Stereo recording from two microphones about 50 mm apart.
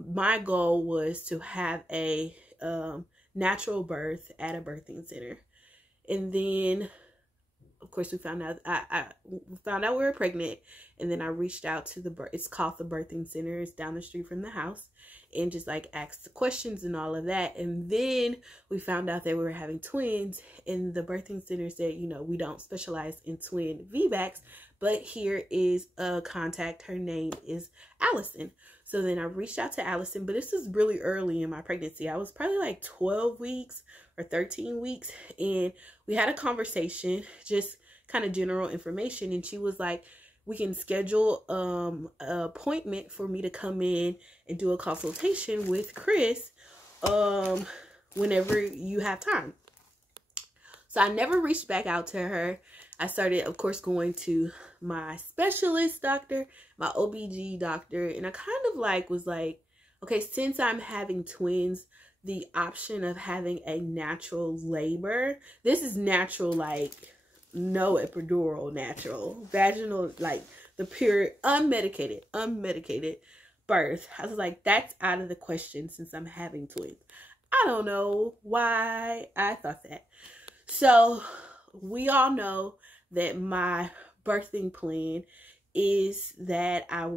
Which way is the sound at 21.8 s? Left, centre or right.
Right.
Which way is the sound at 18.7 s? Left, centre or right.
Right.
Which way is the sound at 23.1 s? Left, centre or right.
Right.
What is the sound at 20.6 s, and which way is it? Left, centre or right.
Speech, centre.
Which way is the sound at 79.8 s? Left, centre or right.
Right.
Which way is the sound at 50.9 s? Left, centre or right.
Right.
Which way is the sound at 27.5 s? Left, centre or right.
Right.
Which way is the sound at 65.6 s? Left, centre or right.
Right.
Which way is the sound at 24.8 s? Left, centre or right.
Right.